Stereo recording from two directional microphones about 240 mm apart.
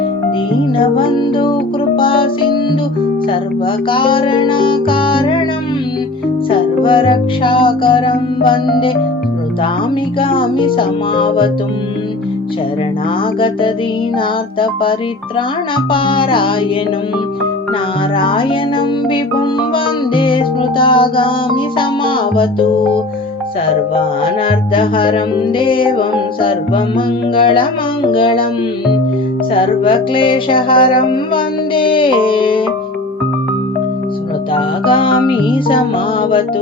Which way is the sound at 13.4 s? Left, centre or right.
Left.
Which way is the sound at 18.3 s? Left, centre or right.
Left.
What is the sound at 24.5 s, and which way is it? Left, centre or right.
Music, left.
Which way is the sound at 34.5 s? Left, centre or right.
Left.